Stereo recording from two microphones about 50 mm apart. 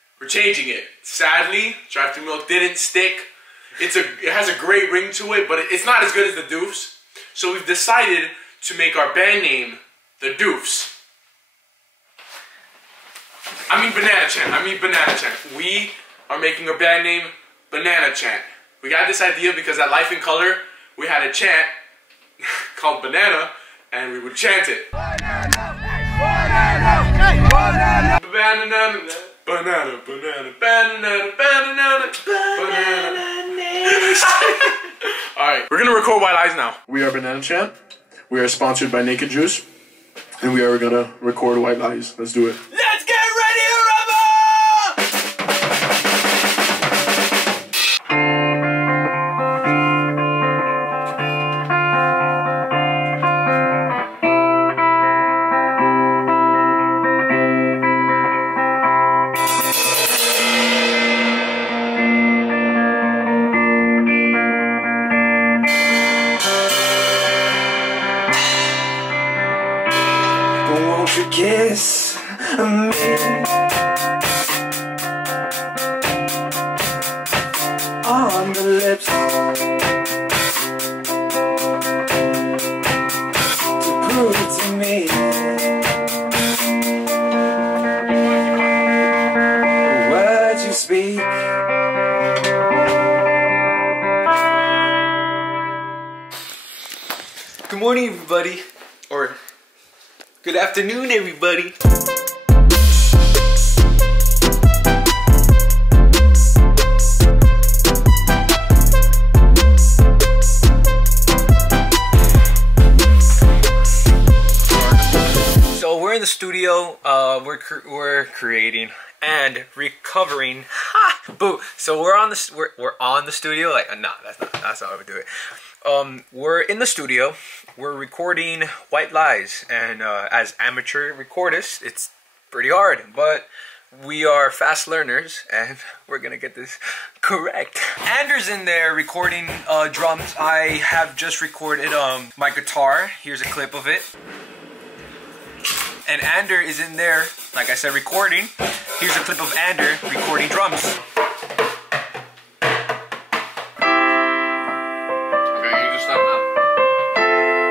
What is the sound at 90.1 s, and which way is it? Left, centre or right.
Music, centre.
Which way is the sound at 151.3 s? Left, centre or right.
Centre.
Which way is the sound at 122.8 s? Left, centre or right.
Centre.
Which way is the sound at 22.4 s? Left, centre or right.
Centre.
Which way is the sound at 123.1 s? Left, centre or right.
Centre.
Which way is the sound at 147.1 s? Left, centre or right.
Centre.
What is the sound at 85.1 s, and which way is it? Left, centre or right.
Music, centre.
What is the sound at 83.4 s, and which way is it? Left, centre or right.
Music, centre.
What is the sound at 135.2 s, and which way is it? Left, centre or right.
Speech, centre.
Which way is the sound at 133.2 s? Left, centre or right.
Centre.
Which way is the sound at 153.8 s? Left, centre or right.
Right.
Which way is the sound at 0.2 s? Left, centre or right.
Centre.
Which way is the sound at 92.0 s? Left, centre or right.
Centre.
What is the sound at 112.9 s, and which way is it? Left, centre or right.
Music, centre.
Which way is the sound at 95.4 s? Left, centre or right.
Centre.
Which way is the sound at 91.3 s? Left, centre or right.
Centre.